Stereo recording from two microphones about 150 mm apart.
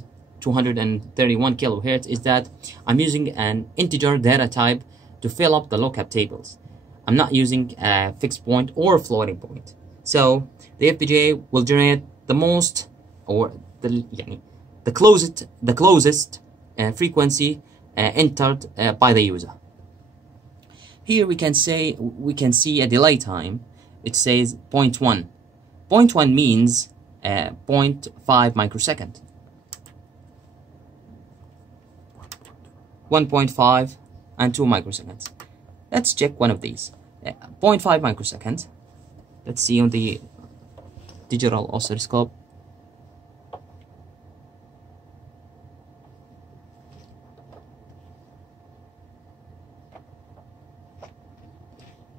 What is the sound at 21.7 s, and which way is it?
Speech, 30° right (ahead or behind).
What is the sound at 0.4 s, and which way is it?
Speech, 25° right (ahead or behind).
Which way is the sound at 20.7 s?
35° right (ahead or behind).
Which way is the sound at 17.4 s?
20° right (ahead or behind).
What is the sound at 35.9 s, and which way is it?
Speech, 10° right (ahead or behind).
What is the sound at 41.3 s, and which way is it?
Speech, 30° right (ahead or behind).